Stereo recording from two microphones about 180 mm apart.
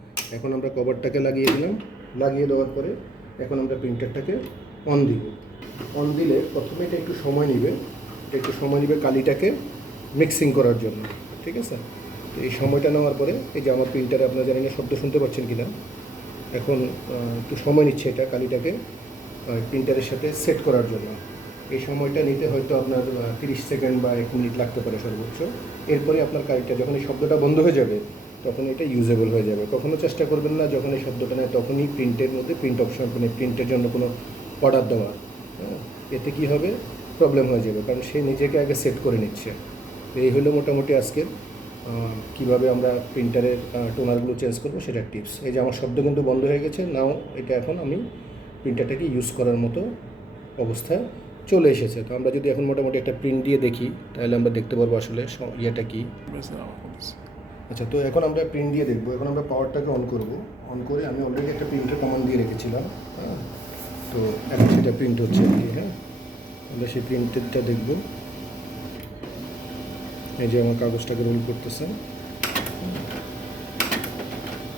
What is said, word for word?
এখন আমরা কভারটাকে লাগিয়ে দিলাম। লাগিয়ে দেওয়ার পরে এখন আমরা প্রিন্টারটাকে অন দিব। অন দিলে প্রথমে এটা একটু সময় নেবে, একটু সময় নেবে কালিটাকে মিক্সিং করার জন্য, ঠিক আছে। তো এই সময়টা নেওয়ার পরে এই যে আমার প্রিন্টারে আপনারা জানেন না শব্দ শুনতে পাচ্ছেন কিনা, এখন একটু সময় নিচ্ছে এটা কালিটাকে প্রিন্টারের সাথে সেট করার জন্য। এই সময়টা নিতে হয়তো আপনার তিরিশ সেকেন্ড বা এক মিনিট লাগতে পারে সর্বোচ্চ। এরপরে আপনার কালিটা যখন এই শব্দটা বন্ধ হয়ে যাবে তখন এটা ইউজেবল হয়ে যাবে। কখনও চেষ্টা করবেন না যখন এই শব্দটা নেয় তখনই প্রিন্টের মধ্যে প্রিন্ট অপশন মানে প্রিন্টের জন্য কোনো অর্ডার দেওয়ার, হ্যাঁ এতে কী হবে প্রবলেম হয়ে যাবে, কারণ সে নিজেকে আগে সেট করে নিচ্ছে। এই হলো মোটামুটি আজকের কীভাবে আমরা প্রিন্টারের টোনারগুলো চেঞ্জ করবো সেটার টিপস। এই যে আমার শব্দ কিন্তু বন্ধ হয়ে গেছে, নাও এটা এখন আমি প্রিন্টারটাকে ইউজ করার মতো অবস্থায় চলে এসেছে। তো আমরা যদি এখন মোটামুটি একটা প্রিন্ট দিয়ে দেখি তাহলে আমরা দেখতে পারবো আসলে ইয়েটা কী। আচ্ছা, তো এখন আমরা প্রিন্ট দিয়ে দেখবো। এখন আমরা পাওয়ারটাকে অন করব। অন করে আমি অলরেডি একটা প্রিন্টের কমান্ড দিয়ে রেখেছিলাম, হ্যাঁ তো এখন সেটা প্রিন্ট হচ্ছে আর কি। হ্যাঁ আমরা সেই প্রিন্টেরটা দেখব। এই যে আমার কাগজটাকে রোল করতেছে।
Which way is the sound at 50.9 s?
55° left (ahead or behind).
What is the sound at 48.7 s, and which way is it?
Speech, 55° left (ahead or behind).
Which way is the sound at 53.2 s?
35° left (ahead or behind).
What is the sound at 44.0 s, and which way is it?
Speech, 50° left (ahead or behind).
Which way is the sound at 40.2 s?
50° left (ahead or behind).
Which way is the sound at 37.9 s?
55° left (ahead or behind).